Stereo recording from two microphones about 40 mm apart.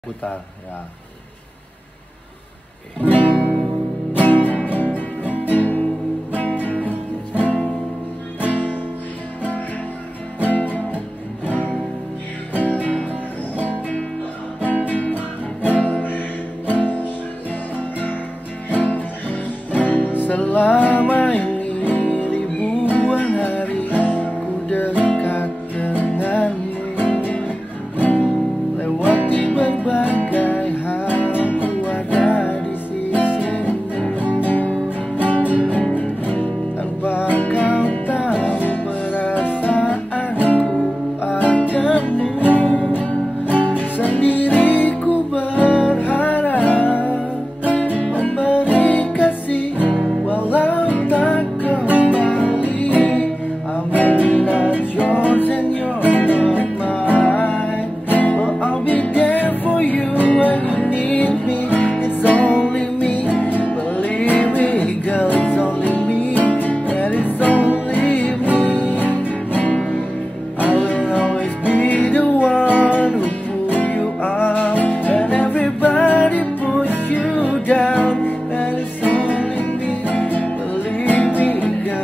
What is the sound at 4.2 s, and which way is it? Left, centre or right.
Music, left.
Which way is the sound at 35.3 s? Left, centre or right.
Left.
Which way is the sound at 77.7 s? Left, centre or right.
Left.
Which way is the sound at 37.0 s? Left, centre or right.
Left.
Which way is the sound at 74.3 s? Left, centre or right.
Left.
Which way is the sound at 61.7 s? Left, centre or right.
Left.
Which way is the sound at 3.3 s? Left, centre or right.
Right.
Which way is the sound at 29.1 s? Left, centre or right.
Left.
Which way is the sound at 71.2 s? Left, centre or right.
Left.